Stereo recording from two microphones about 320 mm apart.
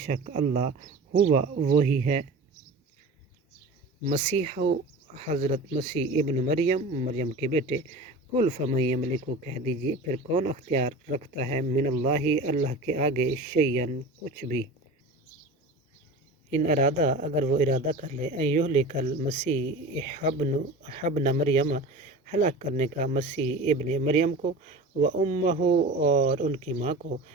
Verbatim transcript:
शक अल्लाह हुवा वही है। मसीह हज़रत मसीह इब्न मरियम मरियम के बेटे। कुल फमयमली को कह दीजिए फिर कौन अख्तियार रखता है मिनल्लाही अल्लाह के आगे शैयन कुछ भी। इन इरादा अगर वो इरादा कर ले अय्युहलिकल मसीह हब्न हब्न मरियम हलाक करने का मसीह इब्न मरियम को व उम्महु और उनकी माँ को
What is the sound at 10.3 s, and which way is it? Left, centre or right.
Speech, right.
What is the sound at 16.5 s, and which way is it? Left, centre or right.
Speech, right.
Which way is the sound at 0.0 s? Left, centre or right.
Right.